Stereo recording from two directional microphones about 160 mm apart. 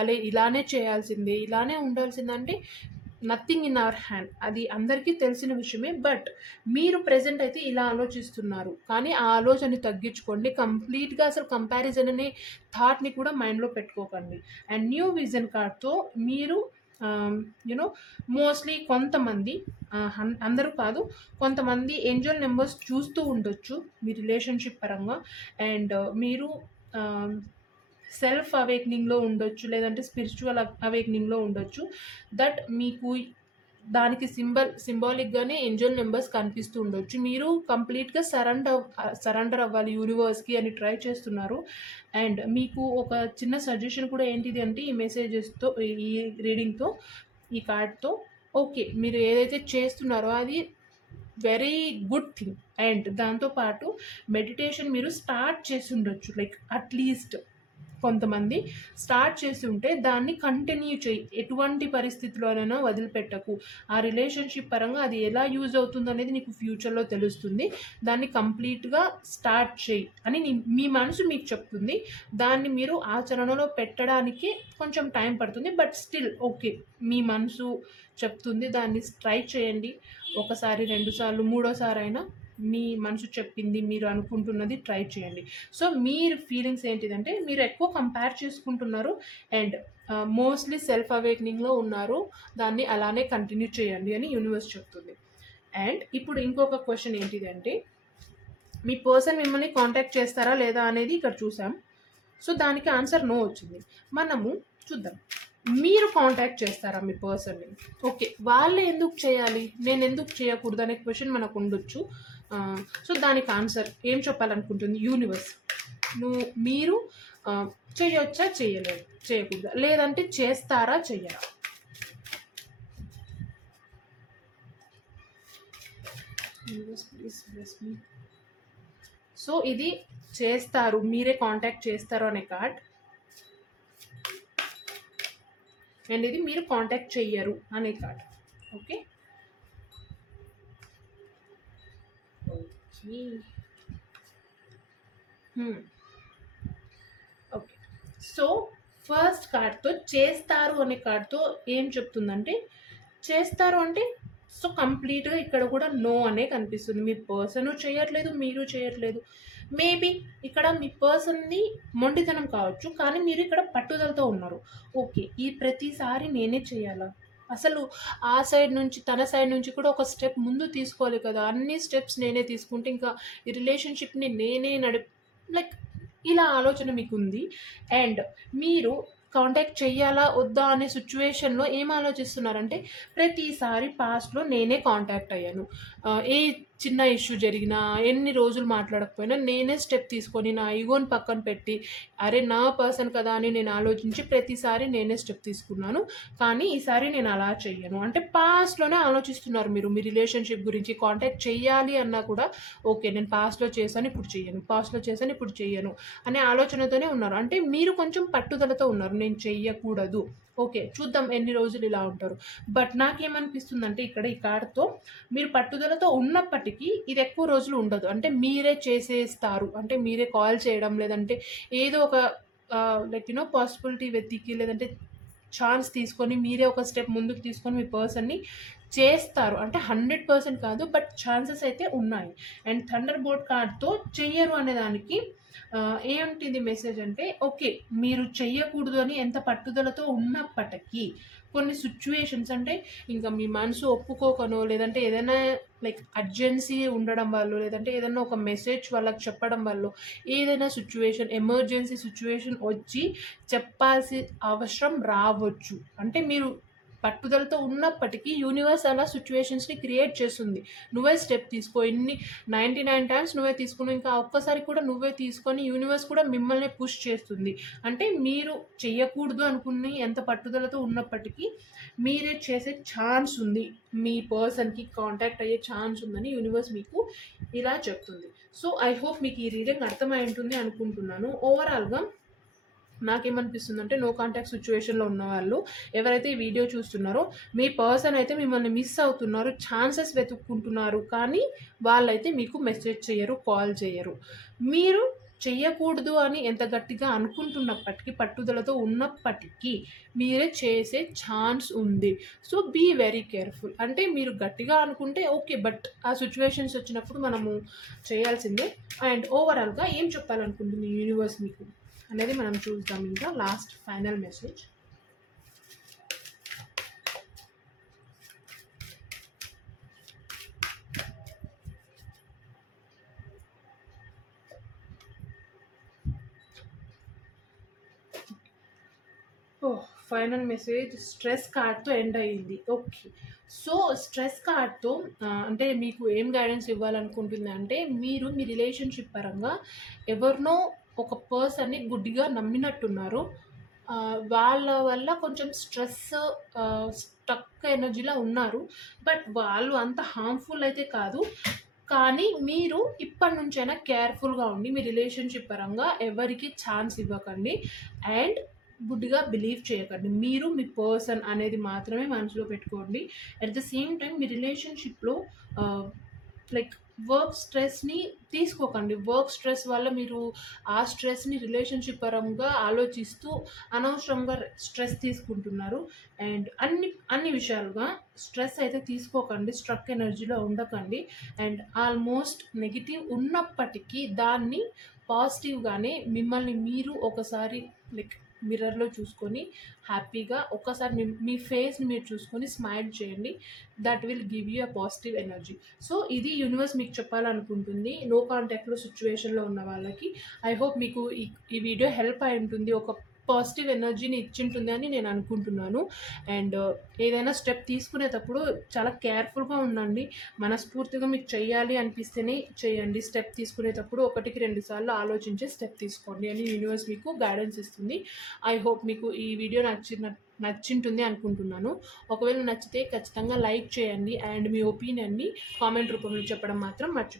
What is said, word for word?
అలా ఇలానే చేయాల్సిందే, ఇలానే ఉండాల్సిందంటే నథింగ్ ఇన్ అవర్ హ్యాండ్, అది అందరికీ తెలిసిన విషయమే. బట్ మీరు ప్రెజెంట్ అయితే ఇలా ఆలోచిస్తున్నారు, కానీ ఆ ఆలోచనని తగ్గించుకోండి. కంప్లీట్గా అసలు కంపారిజన్ అనే థాట్ని కూడా మైండ్లో పెట్టుకోకండి. అండ్ న్యూ విజన్ కార్డ్తో మీరు యూనో మోస్ట్లీ కొంతమంది, అందరూ కాదు, కొంతమంది ఏంజల్ నెంబర్స్ చూస్తూ ఉండొచ్చు మీ రిలేషన్షిప్ పరంగా. అండ్ మీరు సెల్ఫ్ అవేక్నింగ్లో ఉండొచ్చు, లేదంటే స్పిరిచువల్ అవేక్నింగ్లో ఉండొచ్చు. దట్ మీకు దానికి సింబల్ సింబాలిక్గానే ఏంజల్ నెంబర్స్ కనిపిస్తూ ఉండొచ్చు. మీరు కంప్లీట్గా సరెండర్ సరెండర్ అవ్వాలి యూనివర్స్కి అని ట్రై చేస్తున్నారు. అండ్ మీకు ఒక చిన్న సజెషన్ కూడా ఏంటిది అంటే ఈ మెసేజెస్తో, ఈ రీడింగ్తో, ఈ కార్డ్తో, ఓకే మీరు ఏదైతే చేస్తున్నారో అది వెరీ గుడ్ థింగ్. అండ్ దాంతోపాటు మెడిటేషన్ మీరు స్టార్ట్ చేసి ఉండొచ్చు, లైక్ అట్లీస్ట్ కొంతమంది స్టార్ట్ చేసి ఉంటే దాన్ని కంటిన్యూ చేయి, ఎటువంటి పరిస్థితిలోనైనా వదిలిపెట్టకు. ఆ రిలేషన్షిప్ పరంగా అది ఎలా యూజ్ అవుతుంది అనేది నీకు ఫ్యూచర్లో తెలుస్తుంది. దాన్ని కంప్లీట్గా స్టార్ట్ చేయి అని మీ మనసు మీకు చెప్తుంది. దాన్ని మీరు ఆచరణలో పెట్టడానికి కొంచెం టైం పడుతుంది, బట్ స్టిల్ ఓకే మీ మనసు చెప్తుంది, దాన్ని ట్రై చేయండి. ఒకసారి, రెండుసార్లు, మూడోసారి అయినా మీ మనసు చెప్పింది, మీరు అనుకుంటున్నది ట్రై చేయండి. సో మీరు ఫీలింగ్స్ ఏంటిదంటే మీరు ఎక్కువ కంపేర్ చేసుకుంటున్నారు అండ్ మోస్ట్లీ సెల్ఫ్ అవేక్నింగ్లో ఉన్నారు, దాన్ని అలానే కంటిన్యూ చేయండి అని యూనివర్స్ చెప్తుంది. అండ్ ఇప్పుడు ఇంకొక క్వశ్చన్ ఏంటిదంటే మీ పర్సన్ మిమ్మల్ని కాంటాక్ట్ చేస్తారా లేదా అనేది ఇక్కడ చూసాం. సో దానికి ఆన్సర్ నో వచ్చింది. మనము చూద్దాం, మీరు కాంటాక్ట్ చేస్తారా మీ పర్సన్ని? ఓకే, వాళ్ళే ఎందుకు చేయాలి, నేను ఎందుకు చేయకూడదు అనే క్వశ్చన్ మనకు ఉండొచ్చు. సో దానికి ఆన్సర్ ఏం చెప్పాలనుకుంటుంది యూనివర్స్? నువ్వు మీరు చేయొచ్చా, చేయలేదు, చేయకూడదా, లేదంటే చేస్తారా, చెయ్యరా? Universe please bless me. So ఇది చేస్తారు, మీరే కాంటాక్ట్ చేస్తారు అనే కార్డ్. అండ్ ఇది మీరు కాంటాక్ట్ చెయ్యరు అనే card. Okay okay so first కార్డ్తో చేస్తారు అనే కార్డ్తో ఏం చెప్తుందంటే చేస్తారు అంటే సో కంప్లీట్గా ఇక్కడ కూడా నో అనే కనిపిస్తుంది. మీ పర్సన్ చేయట్లేదు, మీరు చేయట్లేదు. మేబీ ఇక్కడ మీ పర్సన్ది మొండితనం కావచ్చు, కానీ మీరు ఇక్కడ పట్టుదలతో ఉన్నారు. ఓకే ఈ ప్రతిసారి నేనే చేయాలా, అసలు ఆ సైడ్ నుంచి తన సైడ్ నుంచి కూడా ఒక స్టెప్ ముందు తీసుకోవాలి కదా, అన్ని స్టెప్స్ నేనే తీసుకుంటే ఇంకా ఈ రిలేషన్షిప్ని నేనే నడి లైక్ ఇలా ఆలోచన మీకు ఉంది. అండ్ మీరు కాంటాక్ట్ చెయ్యాలా వద్దా అనే సిచ్యువేషన్లో ఏం ఆలోచిస్తున్నారంటే ప్రతిసారి పాస్ట్లో నేనే కాంటాక్ట్ అయ్యాను, ఏ చిన్న ఇష్యూ జరిగినా, ఎన్ని రోజులు మాట్లాడకపోయినా నేనే స్టెప్ తీసుకొని నా ఈగోని పక్కన పెట్టి అరే నా పర్సన్ కదా అని నేను ఆలోచించి ప్రతిసారి నేనే స్టెప్ తీసుకున్నాను, కానీ ఈసారి నేను అలా చెయ్యను అంటే పాస్ట్లోనే ఆలోచిస్తున్నారు మీరు మీ రిలేషన్షిప్ గురించి. కాంటాక్ట్ చెయ్యాలి అన్నా కూడా ఓకే నేను పాస్ట్లో చేశాను ఇప్పుడు చెయ్యను, పాస్ట్లో చేశాను ఇప్పుడు చెయ్యను అనే ఆలోచనతోనే ఉన్నారు. అంటే మీరు కొంచెం పట్టుదలతో ఉన్నారు నేను చెయ్యకూడదు. ఓకే చూద్దాం ఎన్ని రోజులు ఇలా ఉంటారు. బట్ నాకేమనిపిస్తుందంటే ఇక్కడ ఈ కార్డ్తో మీరు పట్టుదలతో ఉన్నప్పటికీ ఇది ఎక్కువ రోజులు ఉండదు. అంటే మీరే చేసేస్తారు, అంటే మీరే కాల్ చేయడం, లేదంటే ఏదో ఒక లైక్ యూనో పాసిబిలిటీ వెతికి, లేదంటే ఛాన్స్ తీసుకొని మీరే ఒక స్టెప్ ముందుకు తీసుకొని మీ పర్సన్ని చేస్తారు. అంటే హండ్రెడ్ పర్సెంట్ కాదు, బట్ ఛాన్సెస్ అయితే ఉన్నాయి. అండ్ థండర్ బోల్ట్ కార్డ్తో చెయ్యరు అనే దానికి ఏంటిది మెసేజ్ అంటే, ఓకే మీరు చెయ్యకూడదు అని ఎంత పట్టుదలతో ఉన్నప్పటికీ కొన్ని సిచ్యువేషన్స్ అంటే ఇంకా మీ మనసు ఒప్పుకోకనో, లేదంటే ఏదైనా లైక్ అర్జెన్సీ ఉండడం వల్ల, లేదంటే ఏదైనా ఒక మెసేజ్ వాళ్ళకి చెప్పడం వల్ల, ఏదైనా సిచ్యువేషన్ ఎమర్జెన్సీ సిచ్యువేషన్ వచ్చి చెప్పాల్సిన అవసరం రావచ్చు. అంటే మీరు పట్టుదలతో ఉన్నప్పటికీ యూనివర్స్ అలా సిచ్యువేషన్స్ని క్రియేట్ చేస్తుంది. నువ్వే స్టెప్ తీసుకో, ఇన్ని నైంటీ నైన్ టైమ్స్ నువ్వే తీసుకుని ఇంకా ఒక్కసారి కూడా నువ్వే తీసుకొని యూనివర్స్ కూడా మిమ్మల్ని పుష్ చేస్తుంది. అంటే మీరు చెయ్యకూడదు అనుకుని ఎంత పట్టుదలతో ఉన్నప్పటికీ మీరే చేసే ఛాన్స్ ఉంది, మీ పర్సన్కి కాంటాక్ట్ అయ్యే ఛాన్స్ ఉందని యూనివర్స్ మీకు ఇలా చెప్తుంది. సో ఐ హోప్ మీకు ఈ రీడింగ్ అర్థమై ఉంటుంది అనుకుంటున్నాను. ఓవరాల్గా నాకేమనిపిస్తుంది అంటే, నో కాంటాక్ట్ సిచ్యువేషన్లో ఉన్న వాళ్ళు ఎవరైతే ఈ వీడియో చూస్తున్నారో మీ పర్సన్ అయితే మిమ్మల్ని మిస్ అవుతున్నారు, ఛాన్సెస్ వెతుక్కుంటున్నారు, కానీ వాళ్ళైతే మీకు మెసేజ్ చేయరు, కాల్ చేయరు. మీరు చెయ్యకూడదు అని ఎంత గట్టిగా అనుకుంటున్నప్పటికీ, పట్టుదలతో ఉన్నప్పటికీ మీరే చేసే ఛాన్స్ ఉంది. So be very careful. అంటే మీరు గట్టిగా అనుకుంటే ఓకే, బట్ ఆ సిచ్యువేషన్స్ వచ్చినప్పుడు మనము చేయాల్సిందే. అండ్ ఓవరాల్గా ఏం చెప్పాలనుకుంటుంది యూనివర్స్ మీకు అనేది మనం చూద్దాం. ఇంకా లాస్ట్ ఫైనల్ మెసేజ్. ఓ ఫైనల్ మెసేజ్ స్ట్రెస్ కార్డ్తో ఎండ్ అయ్యింది. ఓకే, సో స్ట్రెస్ కార్డ్తో అంటే మీకు ఏం గైడెన్స్ ఇవ్వాలనుకుంటుంది అంటే, మీరు మీ రిలేషన్షిప్ పరంగా ఎవరినో ఒక పర్సన్ని గుడ్డిగా నమ్మినట్టున్నారు. వాళ్ళ వల్ల కొంచెం స్ట్రెస్ స్టక్ ఎనర్జీలో ఉన్నారు. బట్ వాళ్ళు అంత హార్మ్ఫుల్ అయితే కాదు, కానీ మీరు ఇప్పటి నుంచైనా కేర్ఫుల్గా ఉండి మీ రిలేషన్షిప్ పరంగా ఎవరికి ఛాన్స్ ఇవ్వకండి అండ్ గుడ్డిగా బిలీవ్ చేయకండి. మీరు మీ పర్సన్ అనేది మాత్రమే మనసులో పెట్టుకోండి. అట్ ద సేమ్ టైం మీ రిలేషన్షిప్లో లైక్ వర్క్ స్ట్రెస్ని తీసుకోకండి. వర్క్ స్ట్రెస్ వల్ల మీరు ఆ స్ట్రెస్ని రిలేషన్షిప్ పరంగా ఆలోచిస్తూ అనవసరంగా స్ట్రెస్ తీసుకుంటున్నారు. అండ్ అన్ని అన్ని విషయాలుగా స్ట్రెస్ అయితే తీసుకోకండి, స్ట్రక్ ఎనర్జీలో ఉండకండి. అండ్ ఆల్మోస్ట్ నెగిటివ్ ఉన్నప్పటికీ దాన్ని పాజిటివ్గానే మిమ్మల్ని మీరు ఒకసారి లైక్ మిర్రర్లో చూసుకొని హ్యాపీగా ఒకసారి మీ మీ ఫేస్ని మీరు చూసుకొని స్మైల్ చేయండి. That will give you a positive energy. So ఇది యూనివర్స్ మీకు చెప్పాలనుకుంటుంది నో కాంటాక్ట్లో సిచ్యువేషన్లో ఉన్న వాళ్ళకి. ఐ హోప్ మీకు ఈ ఈ వీడియో హెల్ప్ అయి ఉంటుంది, ఒక పాజిటివ్ ఎనర్జీని ఇచ్చింటుంది అని నేను అనుకుంటున్నాను. అండ్ ఏదైనా స్టెప్ తీసుకునేటప్పుడు చాలా కేర్ఫుల్గా ఉండండి. మనస్ఫూర్తిగా మీకు చెయ్యాలి అనిపిస్తేనే చేయండి. స్టెప్ తీసుకునేటప్పుడు ఒకటికి రెండు సార్లు ఆలోచించే స్టెప్ తీసుకోండి అని యూనివర్స్ మీకు గైడెన్స్ ఇస్తుంది. ఐ హోప్ మీకు ఈ వీడియో నచ్చిన నచ్చింటుంది అనుకుంటున్నాను. ఒకవేళ నచ్చితే ఖచ్చితంగా లైక్ చేయండి అండ్ మీ ఒపీనియన్ని కామెంట్ రూపంలో చెప్పడం మాత్రం మర్చిపోండి.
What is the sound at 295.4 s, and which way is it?
A woman's voice, 35° right (ahead or behind).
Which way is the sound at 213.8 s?
35° right (ahead or behind).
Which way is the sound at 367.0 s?
35° right (ahead or behind).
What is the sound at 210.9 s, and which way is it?
A woman's voice, 45° right (ahead or behind).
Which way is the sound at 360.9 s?
30° right (ahead or behind).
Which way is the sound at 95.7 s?
20° right (ahead or behind).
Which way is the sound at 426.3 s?
20° right (ahead or behind).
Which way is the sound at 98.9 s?
20° right (ahead or behind).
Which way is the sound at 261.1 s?
35° right (ahead or behind).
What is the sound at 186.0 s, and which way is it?
A woman's voice, 40° right (ahead or behind).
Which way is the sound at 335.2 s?
40° right (ahead or behind).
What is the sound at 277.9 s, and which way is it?
A woman's voice, 25° right (ahead or behind).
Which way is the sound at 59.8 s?
40° right (ahead or behind).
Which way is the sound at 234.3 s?
30° right (ahead or behind).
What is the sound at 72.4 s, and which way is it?
Speech, 35° right (ahead or behind).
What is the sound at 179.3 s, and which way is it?
A woman's voice, 30° right (ahead or behind).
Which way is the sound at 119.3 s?
25° right (ahead or behind).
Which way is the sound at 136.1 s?
30° right (ahead or behind).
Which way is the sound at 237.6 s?
40° right (ahead or behind).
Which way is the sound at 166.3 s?
35° right (ahead or behind).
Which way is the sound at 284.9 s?
25° right (ahead or behind).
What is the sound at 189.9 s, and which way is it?
A woman's voice, 40° right (ahead or behind).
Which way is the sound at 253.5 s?
35° right (ahead or behind).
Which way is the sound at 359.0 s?
30° right (ahead or behind).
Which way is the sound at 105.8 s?
25° right (ahead or behind).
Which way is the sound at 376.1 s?
30° right (ahead or behind).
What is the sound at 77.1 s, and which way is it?
Speech, 40° right (ahead or behind).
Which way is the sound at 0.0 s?
25° right (ahead or behind).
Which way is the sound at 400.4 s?
25° right (ahead or behind).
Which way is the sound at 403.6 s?
30° right (ahead or behind).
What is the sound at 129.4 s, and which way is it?
A woman's voice, 25° right (ahead or behind).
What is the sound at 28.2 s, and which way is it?
A woman's voice, 40° right (ahead or behind).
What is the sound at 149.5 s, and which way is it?
A woman's voice, 30° right (ahead or behind).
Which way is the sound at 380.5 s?
40° right (ahead or behind).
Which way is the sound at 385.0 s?
35° right (ahead or behind).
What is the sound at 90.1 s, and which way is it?
A woman's voice, 30° right (ahead or behind).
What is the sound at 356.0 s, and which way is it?
A woman's voice, 35° right (ahead or behind).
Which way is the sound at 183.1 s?
25° right (ahead or behind).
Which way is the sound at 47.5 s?
30° right (ahead or behind).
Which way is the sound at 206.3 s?
40° right (ahead or behind).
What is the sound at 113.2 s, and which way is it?
A woman's voice, 25° right (ahead or behind).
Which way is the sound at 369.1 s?
35° right (ahead or behind).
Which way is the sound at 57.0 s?
35° right (ahead or behind).